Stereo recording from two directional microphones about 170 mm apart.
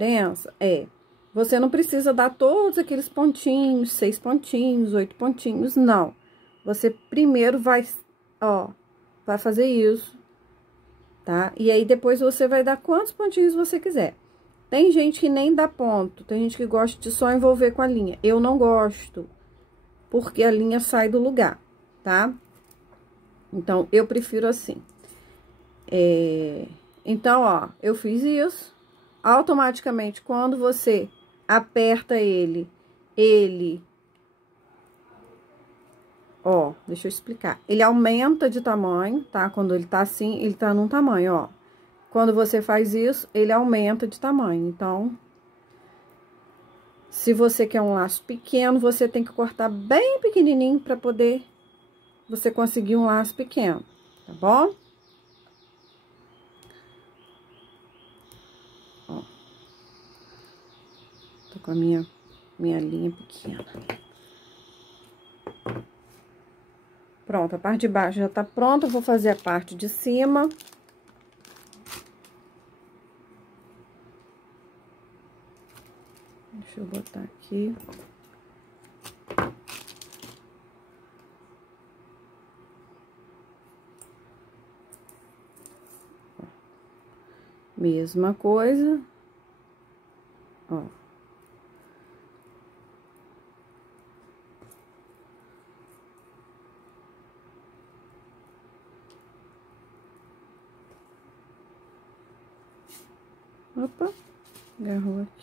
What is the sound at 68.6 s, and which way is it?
Speech, 25° left (ahead or behind).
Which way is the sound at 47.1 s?
25° right (ahead or behind).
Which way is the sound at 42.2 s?
20° right (ahead or behind).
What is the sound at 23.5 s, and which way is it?
Speech, 25° right (ahead or behind).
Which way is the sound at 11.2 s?
25° right (ahead or behind).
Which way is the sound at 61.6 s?
25° right (ahead or behind).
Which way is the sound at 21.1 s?
30° right (ahead or behind).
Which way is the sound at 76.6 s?
20° right (ahead or behind).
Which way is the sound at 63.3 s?
25° right (ahead or behind).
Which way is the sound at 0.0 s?
30° right (ahead or behind).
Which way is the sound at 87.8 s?
25° right (ahead or behind).